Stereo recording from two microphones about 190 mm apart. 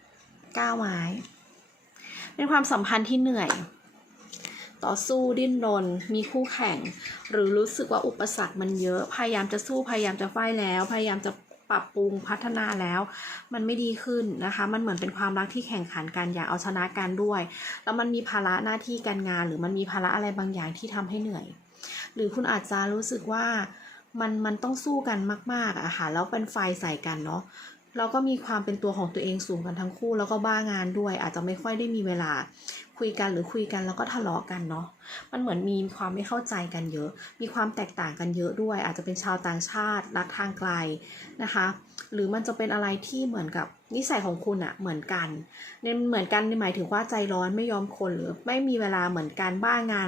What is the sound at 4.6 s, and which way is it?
Speech, 20° left (ahead or behind).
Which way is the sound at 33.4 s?
15° left (ahead or behind).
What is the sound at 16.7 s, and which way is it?
Speech, 15° left (ahead or behind).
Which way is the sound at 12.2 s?
15° left (ahead or behind).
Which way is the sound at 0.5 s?
15° left (ahead or behind).